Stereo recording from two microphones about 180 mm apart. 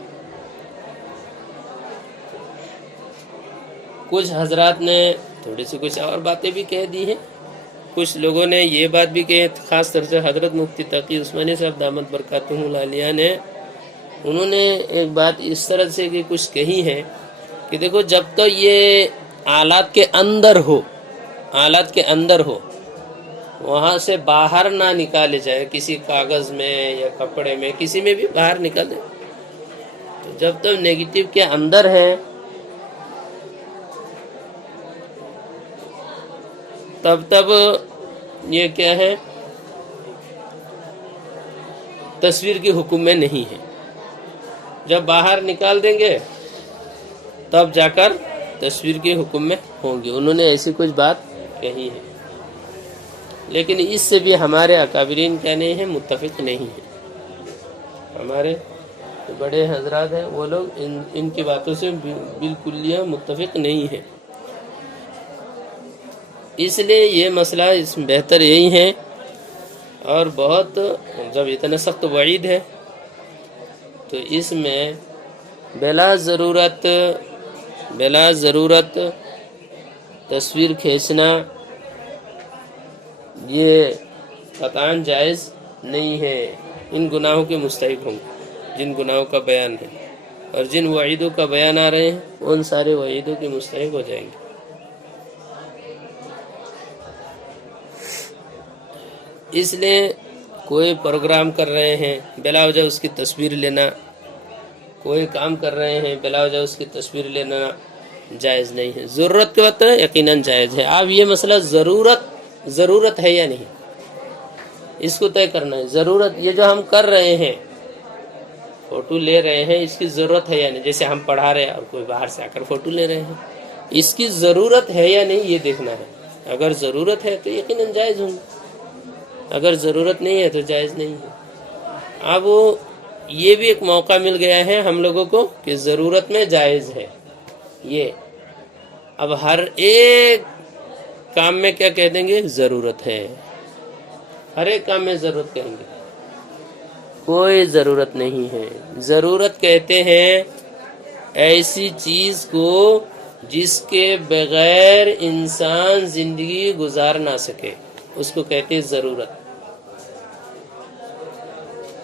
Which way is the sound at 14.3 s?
30° right (ahead or behind).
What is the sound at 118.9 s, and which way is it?
A man's voice, 40° right (ahead or behind).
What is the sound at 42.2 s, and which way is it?
A man's voice, 40° right (ahead or behind).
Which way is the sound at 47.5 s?
35° right (ahead or behind).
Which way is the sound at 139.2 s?
35° right (ahead or behind).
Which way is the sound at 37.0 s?
40° right (ahead or behind).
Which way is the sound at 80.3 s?
30° right (ahead or behind).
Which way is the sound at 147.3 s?
15° right (ahead or behind).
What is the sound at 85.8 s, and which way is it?
A man's voice, 20° right (ahead or behind).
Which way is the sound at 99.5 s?
35° right (ahead or behind).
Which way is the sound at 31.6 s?
20° right (ahead or behind).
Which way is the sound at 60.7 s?
35° right (ahead or behind).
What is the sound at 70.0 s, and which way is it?
Speech, 40° right (ahead or behind).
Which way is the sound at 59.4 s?
25° right (ahead or behind).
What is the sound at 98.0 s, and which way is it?
Snake, 15° right (ahead or behind).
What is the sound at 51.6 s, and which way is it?
Speech, 35° right (ahead or behind).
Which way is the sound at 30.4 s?
45° right (ahead or behind).